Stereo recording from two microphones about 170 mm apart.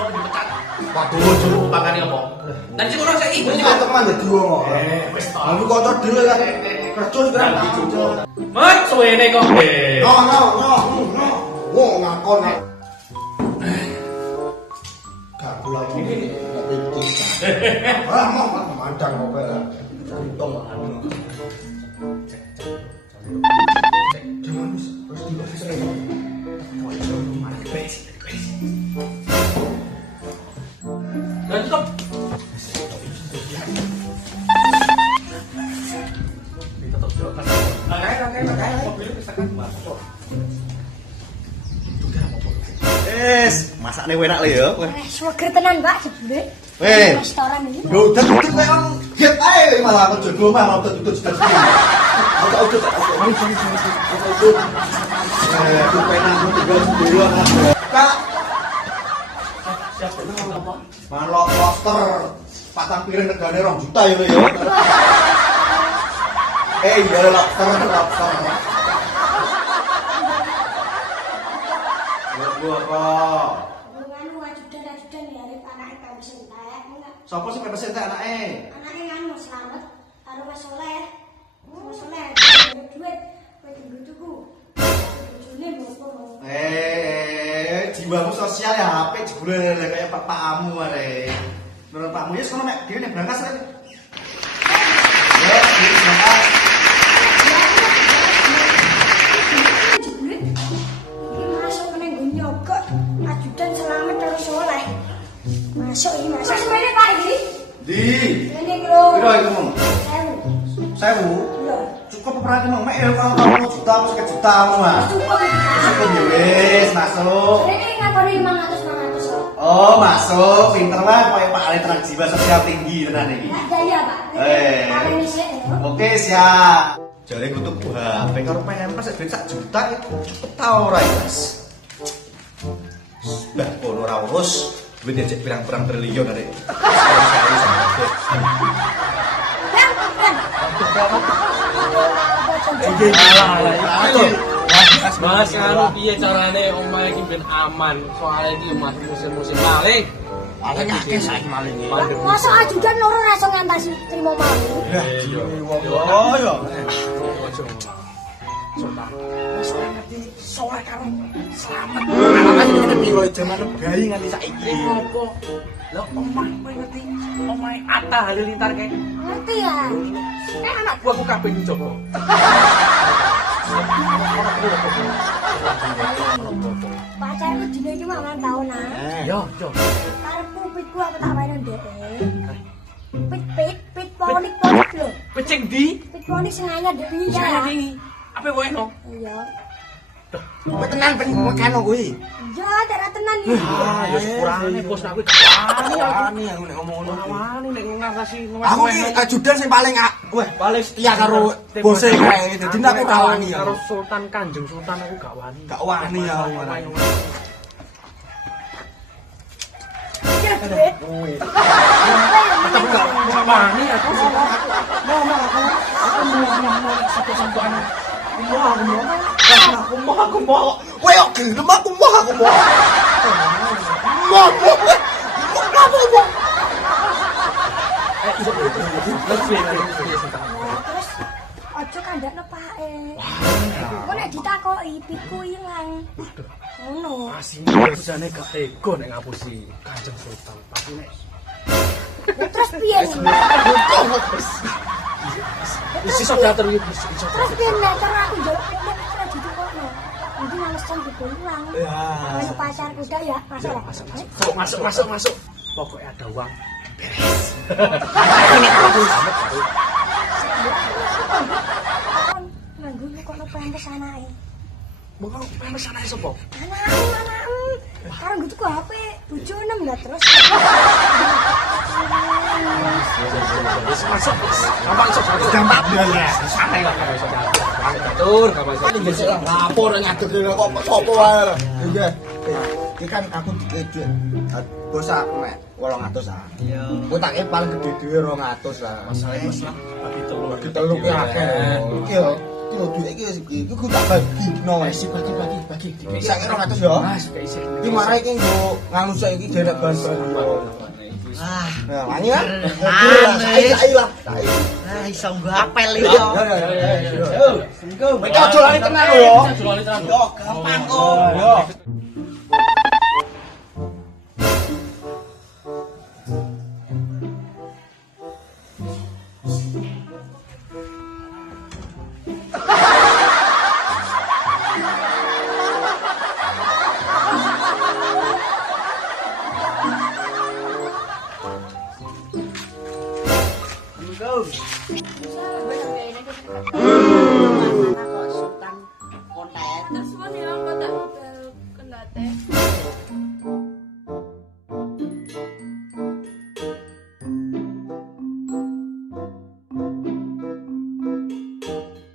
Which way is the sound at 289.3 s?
Centre (ahead or behind).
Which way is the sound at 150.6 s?
Centre (ahead or behind).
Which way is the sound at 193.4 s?
Centre (ahead or behind).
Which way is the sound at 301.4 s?
Centre (ahead or behind).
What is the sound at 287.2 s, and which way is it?
A man's voice, 15° right (ahead or behind).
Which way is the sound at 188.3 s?
5° left (ahead or behind).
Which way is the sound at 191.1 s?
Centre (ahead or behind).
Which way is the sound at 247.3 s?
20° right (ahead or behind).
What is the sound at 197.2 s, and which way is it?
A man's voice, 15° left (ahead or behind).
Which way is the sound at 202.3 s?
15° right (ahead or behind).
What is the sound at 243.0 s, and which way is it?
Speech, 5° right (ahead or behind).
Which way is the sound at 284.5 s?
20° right (ahead or behind).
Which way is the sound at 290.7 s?
20° right (ahead or behind).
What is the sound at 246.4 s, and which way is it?
Speech, 20° left (ahead or behind).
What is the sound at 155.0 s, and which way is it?
Speech, 30° left (ahead or behind).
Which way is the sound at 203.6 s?
5° left (ahead or behind).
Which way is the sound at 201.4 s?
5° left (ahead or behind).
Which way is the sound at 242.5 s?
20° right (ahead or behind).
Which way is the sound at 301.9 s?
20° right (ahead or behind).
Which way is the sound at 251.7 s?
10° right (ahead or behind).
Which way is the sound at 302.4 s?
Centre (ahead or behind).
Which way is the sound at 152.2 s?
20° right (ahead or behind).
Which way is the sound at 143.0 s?
Centre (ahead or behind).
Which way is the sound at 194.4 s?
10° left (ahead or behind).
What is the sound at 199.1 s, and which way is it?
A man's voice, 20° right (ahead or behind).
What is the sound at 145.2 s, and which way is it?
Speech, 20° left (ahead or behind).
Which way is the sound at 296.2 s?
20° right (ahead or behind).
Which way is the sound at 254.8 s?
20° left (ahead or behind).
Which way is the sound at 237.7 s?
Centre (ahead or behind).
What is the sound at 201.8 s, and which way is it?
Speech, 15° right (ahead or behind).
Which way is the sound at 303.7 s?
20° right (ahead or behind).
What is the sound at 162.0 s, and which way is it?
Speech, centre (ahead or behind).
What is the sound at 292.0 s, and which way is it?
A man's voice, 20° right (ahead or behind).